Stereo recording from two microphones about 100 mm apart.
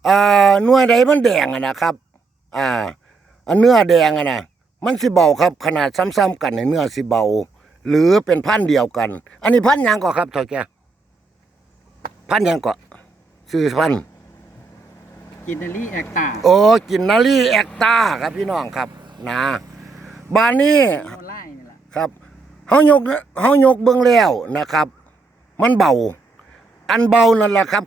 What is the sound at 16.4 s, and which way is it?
Speech, 5° right (ahead or behind).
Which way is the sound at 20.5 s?
10° left (ahead or behind).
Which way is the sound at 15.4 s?
20° left (ahead or behind).